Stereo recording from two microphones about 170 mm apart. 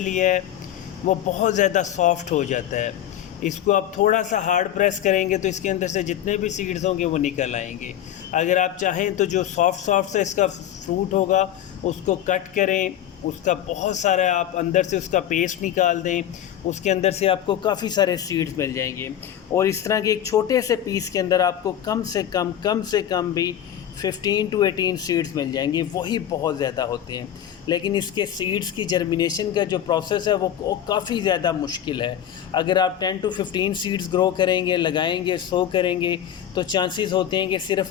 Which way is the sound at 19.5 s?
15° left (ahead or behind).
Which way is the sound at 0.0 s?
45° left (ahead or behind).